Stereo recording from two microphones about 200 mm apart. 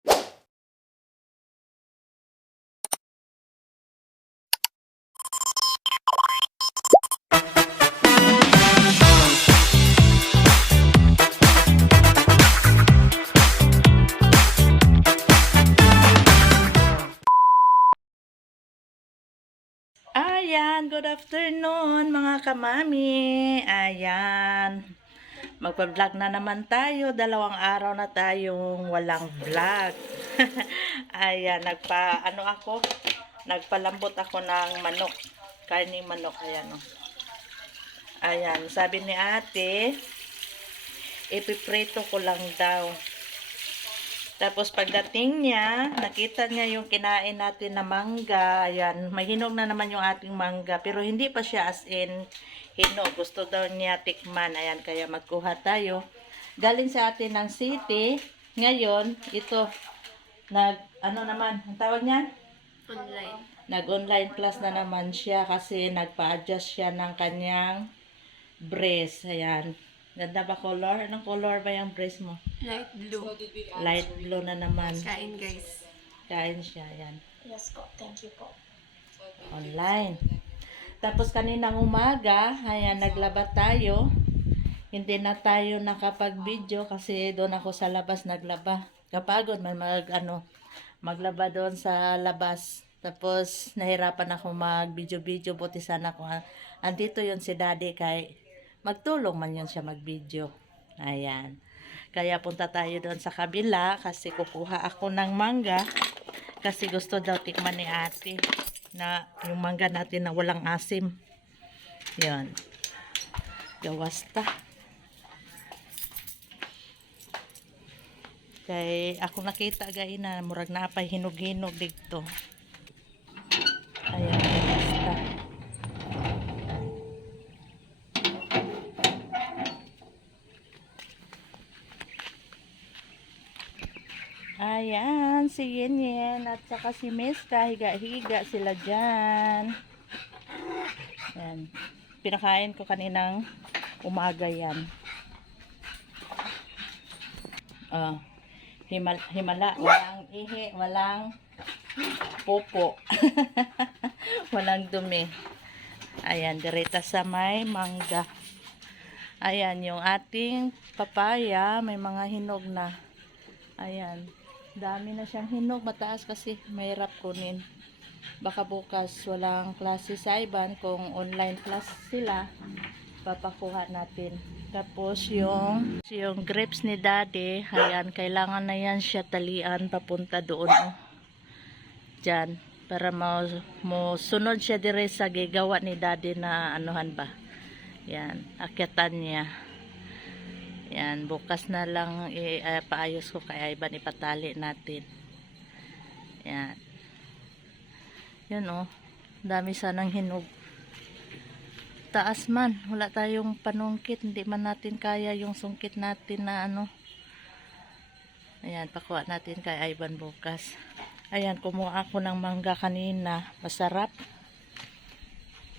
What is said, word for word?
Ayan, good afternoon mga kamami. Ayan, magpa-vlog na naman tayo. Dalawang araw na tayong walang vlog. Ayan, nagpa, ano ako, nagpalambot ako ng manok. Karning manok, ayan o. Ayan, sabi ni ate, ipiprito ko lang daw. Tapos pagdating niya, nakita niya yung kinain natin na mangga. Ayan, may hinog na naman yung ating mangga. Pero hindi pa siya as in hinog. Gusto daw niya tikman. Ayan, kaya magkuha tayo. Galing sa atin ng city. Ngayon, ito, nag, ano naman, ang tawag niyan? Online. Nag-online class na naman siya kasi nagpa-adjust siya ng kanyang breast. Ayan. Ganda ba color? Anong color ba yung breast mo? Light blue. Light blue na naman. Kain guys. Kain siya. Yan. Yes po. Thank you po. Online. Tapos kaninang umaga, ayan, naglaba tayo. Hindi na tayo nakapag-video kasi doon ako sa labas naglaba. Kapagod man mag, ano, maglaba doon sa labas. Tapos nahirapan ako mag-video-video. Buti sana ko. Andito yun si daddy kay magtulong man yun siya mag-video. Ayan. Kaya punta tayo doon sa kabila kasi kukuha ako ng mangga. Kasi gusto daw tikman ni ate na yung mangga natin na walang asim. Yan. Gawasta. Kaya ako nakita gay na murag na apay hinog-hinog dito. Ayan. Gawasta. Ayan, si Yen Yen at saka si Miska, higa-higa sila dyan. Ayan. Pinakain ko kaninang umaga yan. Uh, himal himala, walang ihi, walang popo. Walang dumi. Ayan, direta sa may mangga. Ayan, yung ating papaya, may mga hinog na. Ayan. Dami na siyang hinog, mataas kasi mahirap kunin. Baka bukas walang klase sa Iban, kung online class sila, papakuha natin. Tapos yung yung grapes ni daddy, ayan, kailangan na yan siya talian papunta doon. Oh. Diyan, para mo, mo sunod siya dire sa gigawa ni daddy na anuhan ba. Yan, akyatan niya. Yan, bukas na lang ipaayos ko kaya Iban, ipatali natin. Yan. Yun oh. Dami sanang hinog. Taas man. Wala tayong panungkit. Hindi man natin kaya yung sungkit natin na ano. Ayan, pakuha natin kay Iban bukas. Ayan, kumuha ako ng mangga kanina. Masarap.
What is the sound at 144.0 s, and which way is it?
Speech, 20° left (ahead or behind).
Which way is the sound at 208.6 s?
Centre (ahead or behind).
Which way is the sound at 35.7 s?
10° right (ahead or behind).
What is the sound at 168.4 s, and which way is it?
Speech, 25° right (ahead or behind).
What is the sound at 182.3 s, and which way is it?
A woman's voice, centre (ahead or behind).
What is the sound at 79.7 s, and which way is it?
A woman's voice, 20° right (ahead or behind).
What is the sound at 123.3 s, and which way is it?
Mechanisms, 55° right (ahead or behind).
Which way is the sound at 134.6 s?
35° left (ahead or behind).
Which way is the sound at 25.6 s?
5° right (ahead or behind).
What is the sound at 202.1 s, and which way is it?
A woman's voice, centre (ahead or behind).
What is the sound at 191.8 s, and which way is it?
Speech, centre (ahead or behind).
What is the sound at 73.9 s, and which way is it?
Speech, 30° right (ahead or behind).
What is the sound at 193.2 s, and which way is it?
Speech, 15° right (ahead or behind).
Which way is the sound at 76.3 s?
35° right (ahead or behind).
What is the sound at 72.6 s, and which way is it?
Speech, 10° left (ahead or behind).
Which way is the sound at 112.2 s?
15° left (ahead or behind).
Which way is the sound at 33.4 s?
5° right (ahead or behind).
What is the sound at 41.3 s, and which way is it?
Speech, 5° right (ahead or behind).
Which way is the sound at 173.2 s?
20° right (ahead or behind).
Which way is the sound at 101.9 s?
5° right (ahead or behind).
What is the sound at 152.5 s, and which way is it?
Speech, 20° left (ahead or behind).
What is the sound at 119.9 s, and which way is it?
Speech, centre (ahead or behind).